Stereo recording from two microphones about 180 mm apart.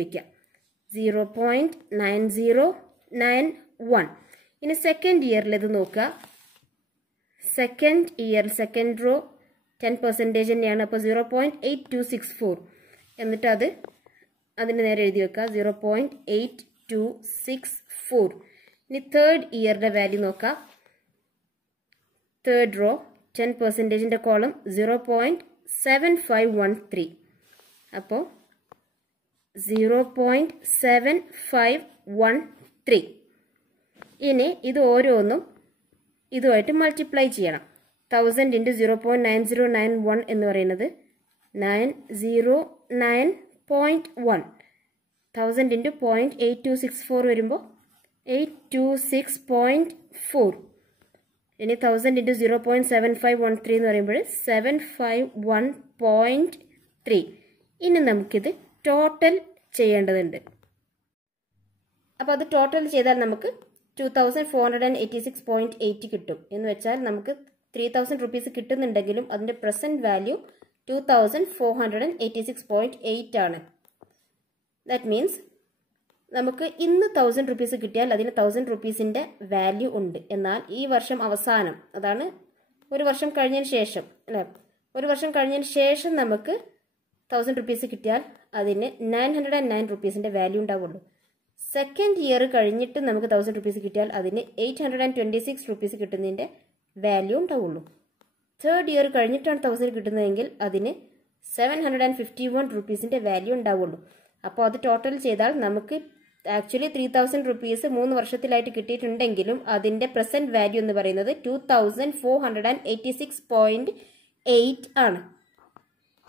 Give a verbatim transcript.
zero point nine zero nine one. In a second year, let's look at second year, second row, ten percentage and zero point eight two six four. And the other, zero point eight two six four. In the third year, the value noka. Third row, ten percentage in the column, zero point seven five one three. Apo zero point seven five one three. Ini idu oronnum idu aayittu multiply cheyanam. one thousand into zero point nine zero nine one ennu parayunnathu nine zero nine point one. one thousand into zero point eight two six four varumbo eight two six point four. Ini one thousand into zero point seven five one three ennu parayumbol seven five one point three. Ini namukku total ചെയ്യേണ്ടതുണ്ട്. അപ്പോൾ അത് total ചെയ്താൽ നമുക്ക് two thousand four hundred eighty-six point eight കിട്ടും. എന്ന് വെച്ചാൽ നമുക്ക് three thousand rupees കിട്ടുന്നുണ്ടെങ്കിലും അതിന്റെ present value two thousand four hundred eighty-six point eight ആണ്. That means നമുക്ക് ഇന്ന് one thousand rupees കിട്ടിയാൽ അതിന് one thousand rupeesന്റെ വാല്യൂ ഉണ്ട്. എന്നാൽ ഈ വർഷം അവസാനം അതാണ് ഒരു വർഷം കഴിഞ്ഞതിന് ശേഷം അല്ലേ ഒരു വർഷം കഴിഞ്ഞതിന് ശേഷം നമുക്ക് one thousand rupees കിട്ടിയാൽ അതിന് nine hundred nine rupeesന്റെ വാല്യൂ ഉണ്ടാവുള്ളൂ. സെക്കൻഡ് ഇയർ കഴിഞ്ഞിട്ട് നമുക്ക് one thousand rupees കിട്ടിയാൽ അതിന് eight hundred twenty-six rupees കിട്ടുന്നതിന്റെ value ഉണ്ടാവുള്ളൂ. തേർഡ് ഇയർ കഴിഞ്ഞിട്ടാണ് one thousand കിട്ടുന്നതെങ്കിൽ അതിന് seven hundred fifty-one rupeesന്റെ വാല്യൂ ഉണ്ടാവുള്ളൂ. അപ്പോൾ അത് ടോട്ടൽ ചെയ്താൽ നമുക്ക് ആക്ച്വലി three thousand rupees മൂന്ന് വർഷത്തിലായിട്ട് കിട്ടിയിട്ടുണ്ടെങ്കിലും അതിന്റെ പ്രസന്റ് വാല്യൂ എന്ന് പറയുന്നത് two thousand four hundred eighty-six point eight ആണ്.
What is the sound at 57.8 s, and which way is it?
A woman's voice, 65° right (ahead or behind).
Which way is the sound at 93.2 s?
55° right (ahead or behind).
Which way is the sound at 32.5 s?
65° right (ahead or behind).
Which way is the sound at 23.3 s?
65° right (ahead or behind).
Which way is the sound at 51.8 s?
65° right (ahead or behind).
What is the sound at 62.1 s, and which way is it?
A woman's voice, 60° right (ahead or behind).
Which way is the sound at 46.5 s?
65° right (ahead or behind).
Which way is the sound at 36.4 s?
65° right (ahead or behind).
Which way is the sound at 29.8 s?
70° right (ahead or behind).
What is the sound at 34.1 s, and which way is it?
A woman's voice, 65° right (ahead or behind).